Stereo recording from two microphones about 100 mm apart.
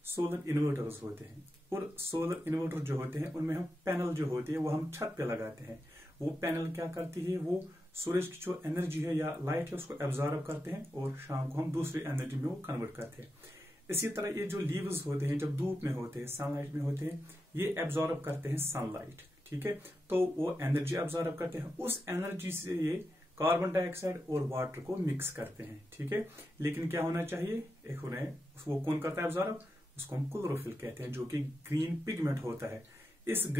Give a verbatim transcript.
Solar inverters होते हैं, और सोलर इन्वर्टर जो होते हैं उनमें हम पैनल जो होती है वो हम छत पे लगाते हैं। वो पैनल क्या करती है, वो सूरज की जो एनर्जी है या लाइट है उसको एब्जॉर्ब करते हैं और शाम को हम दूसरी एनर्जी में वो कन्वर्ट करते हैं। इसी तरह ये जो लीव्स होते हैं जब धूप में होते हैं, सनलाइट में होते हैं, ये एब्जॉर्ब करते हैं सनलाइट, ठीक है। तो वो एनर्जी एब्जॉर्ब करते हैं, उस एनर्जी से ये कार्बन डाइऑक्साइड और वाटर को मिक्स करते हैं, ठीक है। लेकिन क्या होना चाहिए, एक होना है वो कौन करता है एब्जॉर्ब, उसको हम क्लोरोफिल कहते हैं, जो कि ग्रीन पिगमेंट होता है। इस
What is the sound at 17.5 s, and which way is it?
Speech, 20° right (ahead or behind).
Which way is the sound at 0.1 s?
25° right (ahead or behind).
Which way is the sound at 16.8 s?
25° right (ahead or behind).